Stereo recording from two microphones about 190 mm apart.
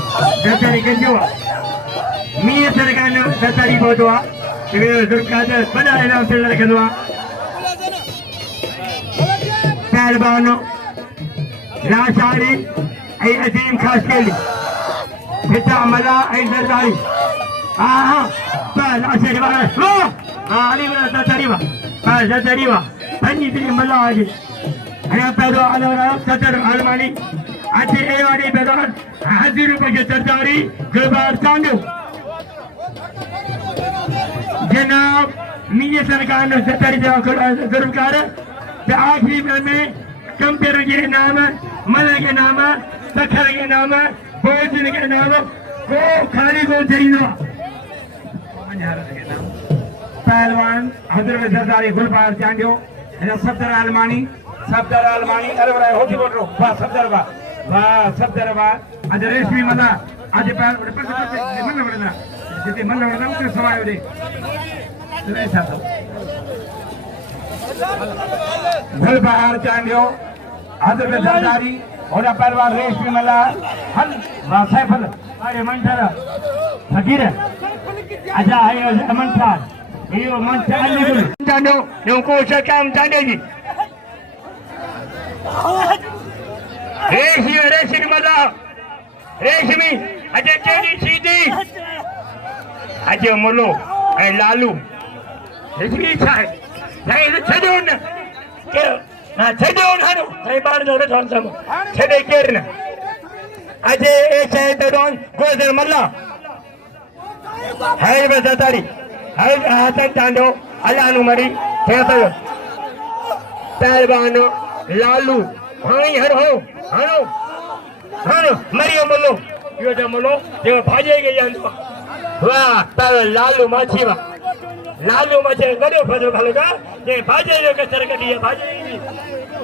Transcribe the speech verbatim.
દત્તારી કેવા મી સરકારનો દત્તારી બોધવા કે સરકાર બનાવેલા સરકાર કેવા પહેલવાનો રાશારી ay azim ખાસ કેલી બેટા મલા ay દત્તારી હા હા પાલ આશીર્વાદ લો હા ali દત્તારી વા પાલ દત્તારી વા પંજી તી મલા આજી અને પેદો આલરા સતર આલમાની આજે એ વાડી પેદો હાજર રૂપિયા દત્તારી ગરબાર ચાંદો जनाब मीडिया सरकार ने सरकारी जरूर कर आखिरी में कंप्यूटर के नाम मला के नाम सखर के नाम भोजन के नाम को खाने को चाहिए पहलवान हजरत सरदारी गुलबार चांडियो सफदर आलमानी सफदर आलमानी अरे बड़ा होती बोल रहा वाह सफदर वाह वाह सफदर वाह आज रेशमी मला आज पहल मन बड़ा जितने मन लगा उतने सवाल हो रहे ऐसा तो भल बाहर चांडियो आदर सरदारी और परिवार रेश में मला हल वासैफल अरे मंठरा फकीर आजा है मंठा ये मंठा नहीं चांडियो न्यू को काम चांडियो जी रेश रेश मला रेशमी अजय चेरी सीधी આજે મોલો અને લાલુ રેશમી થાય નહીં તો છેડો ને કે ના છેડો નાનો થઈ બાર નો રથોન સમ છેડે કેર ને આજે એ છે તડોન ગોદર મલ્લા હાય બતારી હાય હાથન તાંડો અલાનું મરી થયો પહેલવાનો લાલુ હાઈ હર હો હાનો હાનો મરિયો મોલો યો જ મોલો જે ભાજે ગયા અંતો वाह पर लालू माछी वा लालू माछी गड्यो फजो खालो का जे भाजे जो के सरकटी भाजे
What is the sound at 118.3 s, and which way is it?
A man's voice, 40° left (ahead or behind).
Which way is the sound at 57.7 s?
45° right (ahead or behind).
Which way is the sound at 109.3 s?
45° left (ahead or behind).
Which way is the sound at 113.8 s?
55° left (ahead or behind).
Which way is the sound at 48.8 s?
65° right (ahead or behind).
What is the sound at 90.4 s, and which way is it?
Speech, 50° left (ahead or behind).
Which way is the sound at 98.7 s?
40° left (ahead or behind).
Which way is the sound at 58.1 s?
55° right (ahead or behind).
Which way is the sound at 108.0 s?
40° left (ahead or behind).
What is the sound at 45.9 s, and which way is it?
A man's voice, 55° right (ahead or behind).